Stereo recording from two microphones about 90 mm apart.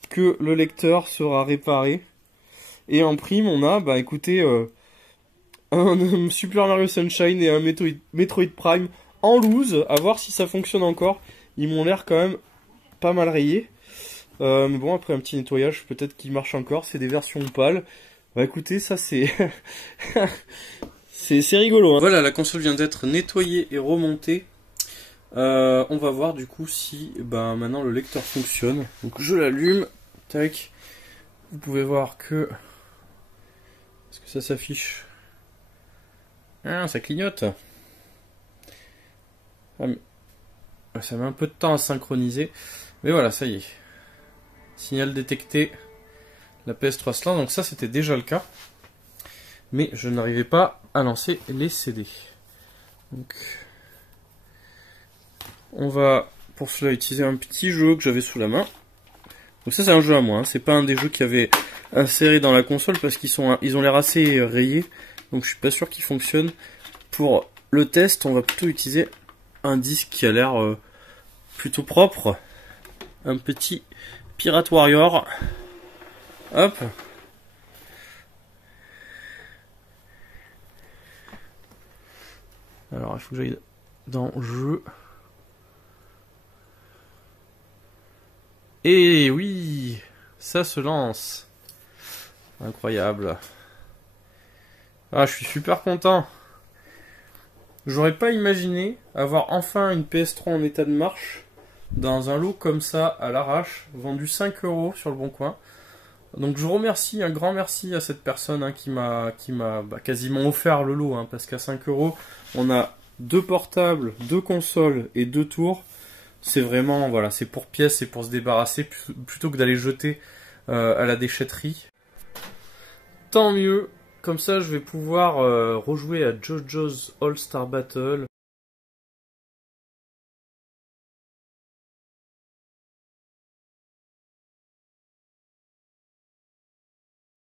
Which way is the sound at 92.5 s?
5° left (ahead or behind).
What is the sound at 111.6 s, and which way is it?
Speech, 35° right (ahead or behind).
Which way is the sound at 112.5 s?
20° right (ahead or behind).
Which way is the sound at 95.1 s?
Centre (ahead or behind).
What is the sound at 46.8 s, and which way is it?
Speech, 5° right (ahead or behind).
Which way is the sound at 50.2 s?
40° left (ahead or behind).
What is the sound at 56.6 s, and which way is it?
Speech, 35° right (ahead or behind).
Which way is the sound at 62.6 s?
40° right (ahead or behind).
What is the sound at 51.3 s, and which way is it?
Speech, 60° left (ahead or behind).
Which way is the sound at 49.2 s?
Centre (ahead or behind).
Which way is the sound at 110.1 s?
10° right (ahead or behind).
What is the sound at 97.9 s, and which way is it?
Speech, 20° right (ahead or behind).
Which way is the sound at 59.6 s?
25° right (ahead or behind).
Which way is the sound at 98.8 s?
30° right (ahead or behind).